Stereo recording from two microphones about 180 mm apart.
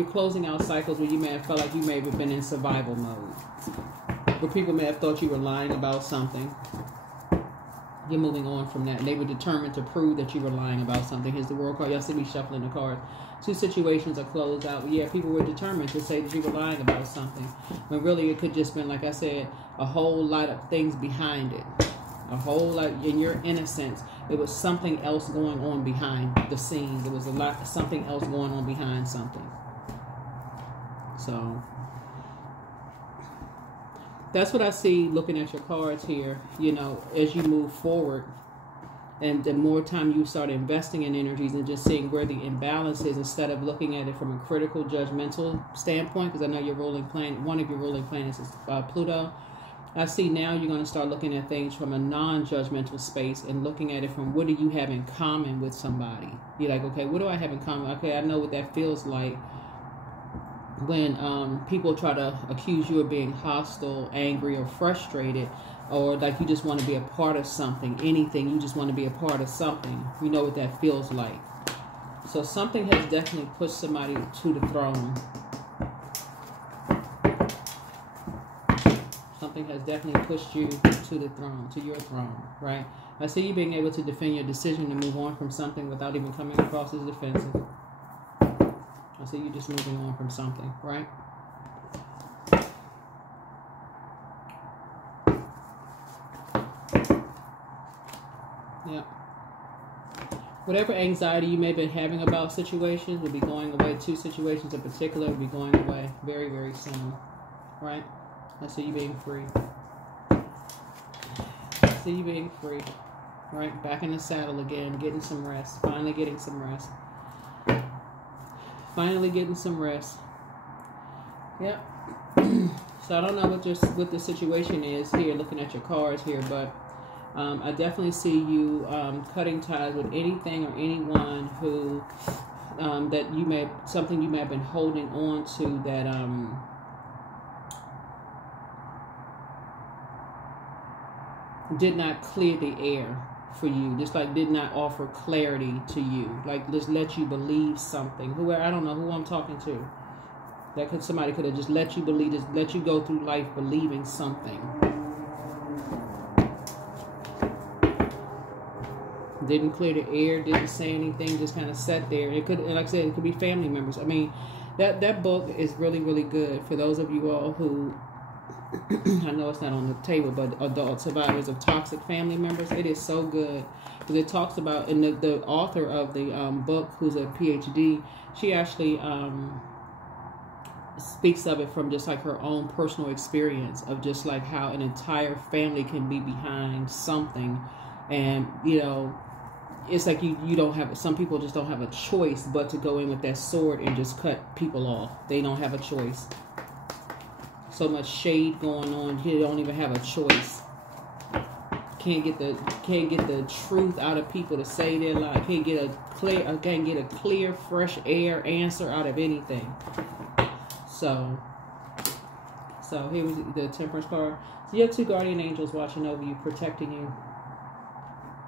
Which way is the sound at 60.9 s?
35° right (ahead or behind).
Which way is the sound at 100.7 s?
35° right (ahead or behind).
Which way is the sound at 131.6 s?
35° right (ahead or behind).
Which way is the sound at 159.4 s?
35° right (ahead or behind).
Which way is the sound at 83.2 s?
30° right (ahead or behind).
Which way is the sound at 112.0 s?
30° right (ahead or behind).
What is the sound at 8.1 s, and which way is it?
Speech, 30° right (ahead or behind).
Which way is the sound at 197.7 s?
35° right (ahead or behind).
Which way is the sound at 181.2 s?
35° right (ahead or behind).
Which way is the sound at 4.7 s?
35° right (ahead or behind).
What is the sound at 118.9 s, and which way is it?
Speech, 35° right (ahead or behind).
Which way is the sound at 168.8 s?
40° right (ahead or behind).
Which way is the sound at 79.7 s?
30° right (ahead or behind).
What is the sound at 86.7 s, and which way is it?
Speech, 35° right (ahead or behind).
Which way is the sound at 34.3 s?
35° right (ahead or behind).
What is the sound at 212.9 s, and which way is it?
Speech, 35° right (ahead or behind).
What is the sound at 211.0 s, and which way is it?
Speech, 35° right (ahead or behind).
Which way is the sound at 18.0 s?
30° right (ahead or behind).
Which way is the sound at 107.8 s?
35° right (ahead or behind).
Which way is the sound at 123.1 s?
30° right (ahead or behind).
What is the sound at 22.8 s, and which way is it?
Speech, 35° right (ahead or behind).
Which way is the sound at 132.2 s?
30° right (ahead or behind).